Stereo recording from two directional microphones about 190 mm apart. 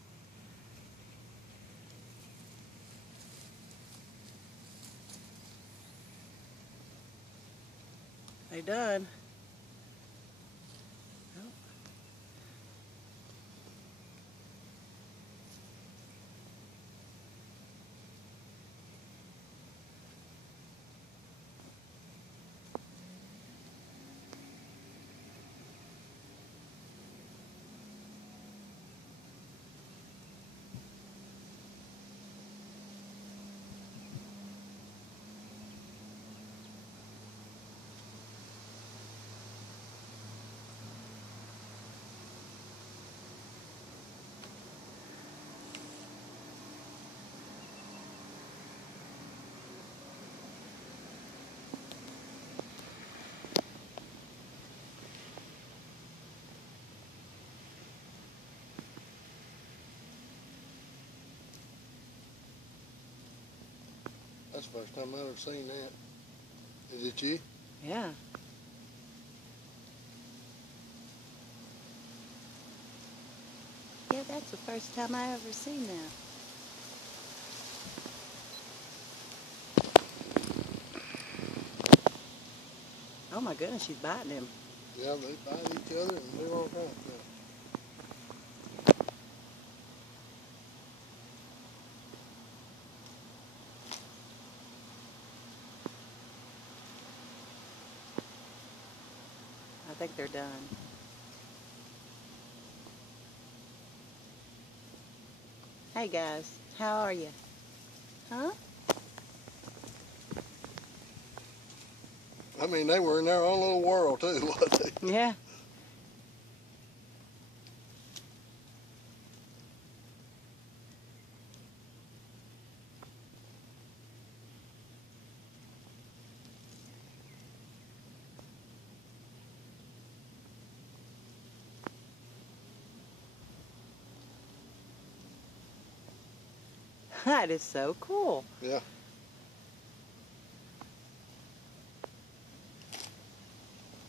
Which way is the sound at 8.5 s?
5° left (ahead or behind).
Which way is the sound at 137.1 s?
10° left (ahead or behind).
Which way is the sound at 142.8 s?
35° left (ahead or behind).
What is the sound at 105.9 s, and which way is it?
Speech, 10° left (ahead or behind).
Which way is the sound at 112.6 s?
15° left (ahead or behind).